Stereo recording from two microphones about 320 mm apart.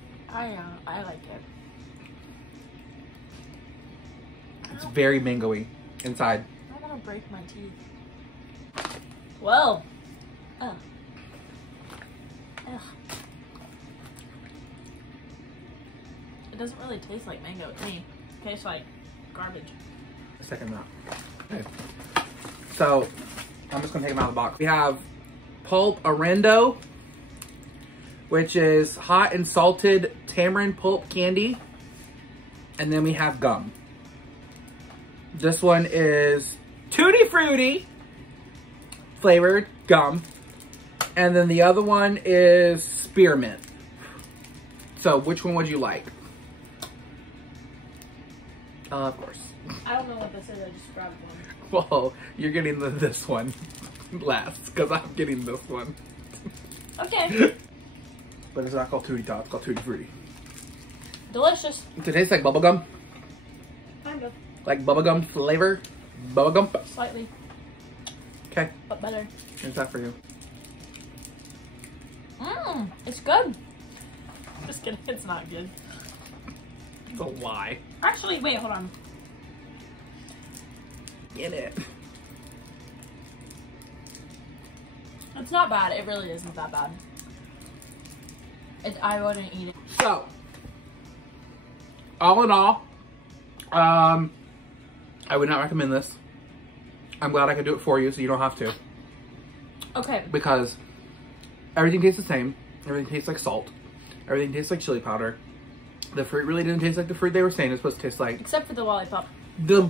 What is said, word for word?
I know, I like it. It's very mango-y inside. I don't want to break my teeth. Well, oh. Ugh. It doesn't really taste like mango to me. It tastes like garbage. Second that. Okay. So, I'm just gonna take them out of the box. We have Pulp Orendo, which is hot and salted tamarind pulp candy. And then we have gum. This one is Tutti Frutti flavored gum. And then the other one is spearmint. So which one would you like? Uh, of course. I don't know what this is, I just grabbed one. Well, you're getting the, this one last, because I'm getting this one. Okay. But it's not called Tutti Top, it's called Tutti Frutti. Delicious. Does it taste like bubblegum? Kind of. Like bubblegum flavor? Bubblegum? Slightly. Okay. But better. Here's that for you. Mmm, it's good. Just kidding, it's not good. It's a lie. Actually, wait, hold on. Get it. It's not bad. It really isn't that bad. It, I wouldn't eat it. So, all in all, um, I would not recommend this. I'm glad I could do it for you so you don't have to. Okay. Because everything tastes the same. Everything tastes like salt. Everything tastes like chili powder. The fruit really didn't taste like the fruit they were saying it's supposed to taste like. Except for the lollipop. The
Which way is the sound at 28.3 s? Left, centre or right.
Centre.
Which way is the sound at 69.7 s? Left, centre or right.
Centre.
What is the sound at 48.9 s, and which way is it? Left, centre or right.
Music, centre.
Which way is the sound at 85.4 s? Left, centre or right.
Centre.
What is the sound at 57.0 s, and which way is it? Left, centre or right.
Speech, centre.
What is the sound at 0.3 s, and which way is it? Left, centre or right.
A woman's voice, centre.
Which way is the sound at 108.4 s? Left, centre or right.
Centre.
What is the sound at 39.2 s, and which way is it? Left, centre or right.
Speech, centre.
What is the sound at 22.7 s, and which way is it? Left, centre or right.
Speech, centre.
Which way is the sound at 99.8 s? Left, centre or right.
Centre.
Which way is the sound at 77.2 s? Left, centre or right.
Centre.